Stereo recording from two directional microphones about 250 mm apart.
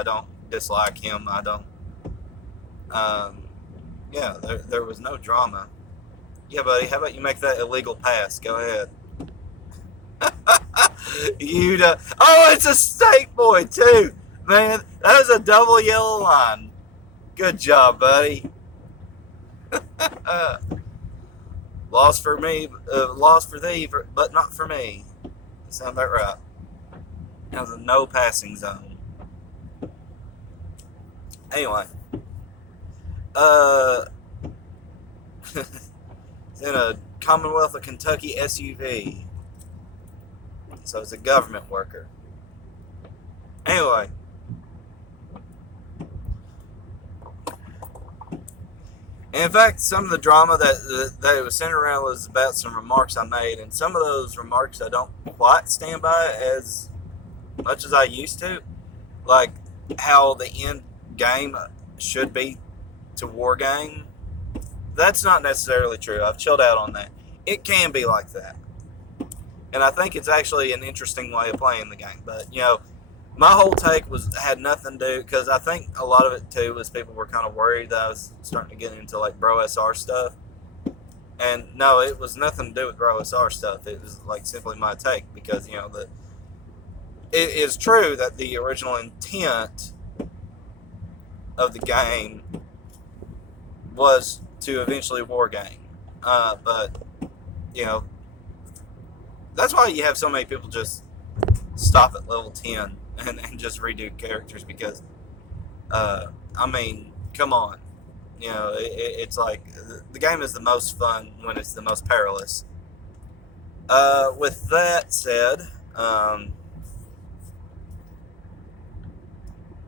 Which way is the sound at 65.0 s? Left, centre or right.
Centre.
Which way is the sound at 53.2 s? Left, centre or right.
Centre.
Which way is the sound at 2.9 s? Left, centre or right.
Centre.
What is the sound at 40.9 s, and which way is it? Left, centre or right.
Speech, centre.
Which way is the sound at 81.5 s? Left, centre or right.
Centre.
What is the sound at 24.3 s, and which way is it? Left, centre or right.
Speech, centre.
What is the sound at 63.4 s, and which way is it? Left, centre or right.
Speech, centre.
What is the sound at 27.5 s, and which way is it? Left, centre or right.
Speech, centre.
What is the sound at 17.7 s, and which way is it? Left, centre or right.
A man's voice, centre.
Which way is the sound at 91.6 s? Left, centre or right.
Centre.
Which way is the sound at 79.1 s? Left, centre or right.
Centre.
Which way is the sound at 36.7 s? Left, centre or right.
Centre.